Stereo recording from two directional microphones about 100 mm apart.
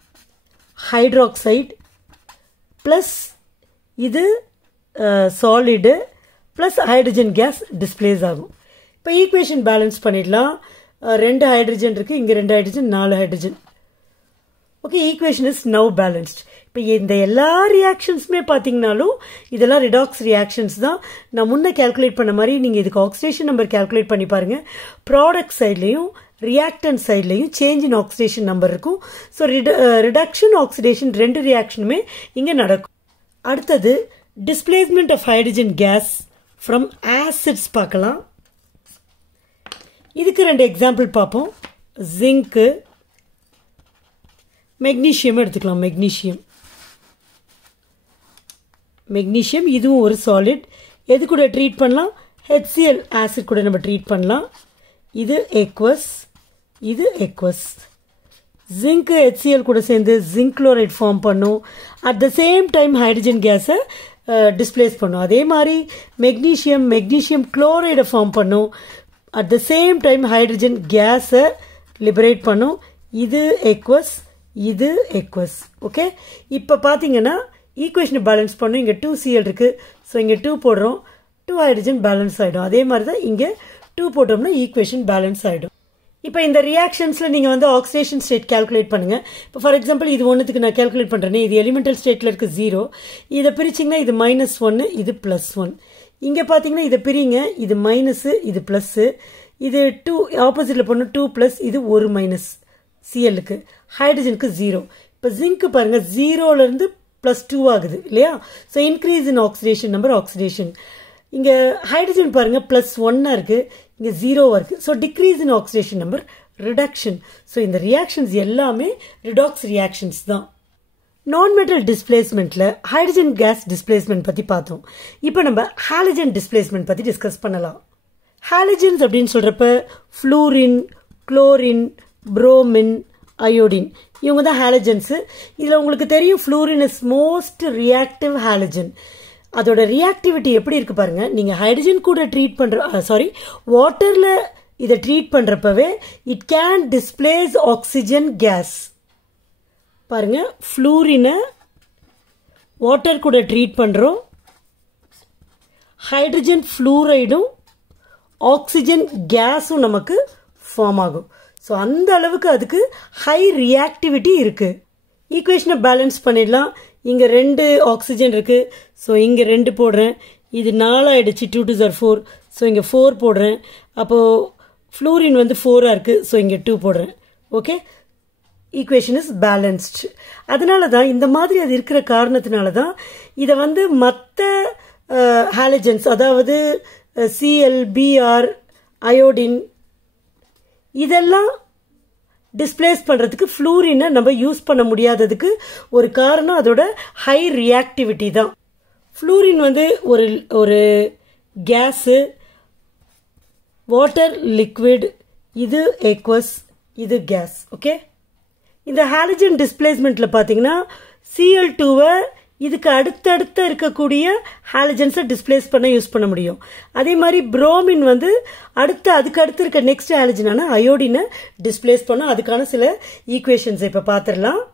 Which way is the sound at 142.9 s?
70° left (ahead or behind).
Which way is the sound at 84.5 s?
45° left (ahead or behind).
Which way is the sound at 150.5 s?
90° left.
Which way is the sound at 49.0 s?
70° left (ahead or behind).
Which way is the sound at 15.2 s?
25° left (ahead or behind).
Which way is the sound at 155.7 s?
65° left (ahead or behind).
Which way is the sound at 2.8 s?
45° left (ahead or behind).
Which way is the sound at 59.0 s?
60° left (ahead or behind).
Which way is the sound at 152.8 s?
85° left.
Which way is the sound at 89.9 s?
50° left (ahead or behind).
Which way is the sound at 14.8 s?
40° left (ahead or behind).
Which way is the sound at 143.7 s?
45° left (ahead or behind).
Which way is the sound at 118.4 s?
50° left (ahead or behind).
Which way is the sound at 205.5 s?
35° left (ahead or behind).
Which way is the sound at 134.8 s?
35° left (ahead or behind).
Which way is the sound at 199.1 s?
45° left (ahead or behind).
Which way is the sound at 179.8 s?
30° left (ahead or behind).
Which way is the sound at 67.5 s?
45° left (ahead or behind).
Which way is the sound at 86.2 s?
15° left (ahead or behind).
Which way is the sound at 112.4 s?
40° left (ahead or behind).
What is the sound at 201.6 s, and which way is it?
Speech, 70° left (ahead or behind).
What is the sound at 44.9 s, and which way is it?
Speech, 90° left.